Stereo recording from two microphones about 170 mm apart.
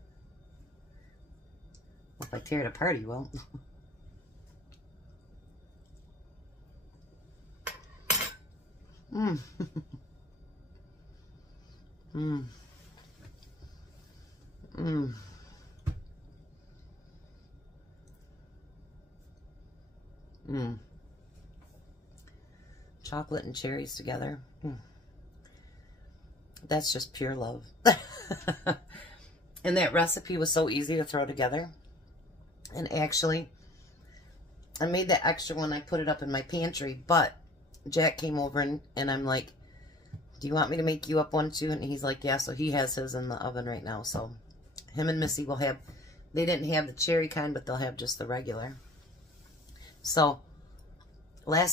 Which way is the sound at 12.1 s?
25° left (ahead or behind).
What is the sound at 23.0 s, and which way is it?
Speech, 20° left (ahead or behind).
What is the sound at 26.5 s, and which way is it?
A woman's voice, 25° left (ahead or behind).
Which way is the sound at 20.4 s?
20° left (ahead or behind).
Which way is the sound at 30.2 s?
25° left (ahead or behind).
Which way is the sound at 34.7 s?
25° left (ahead or behind).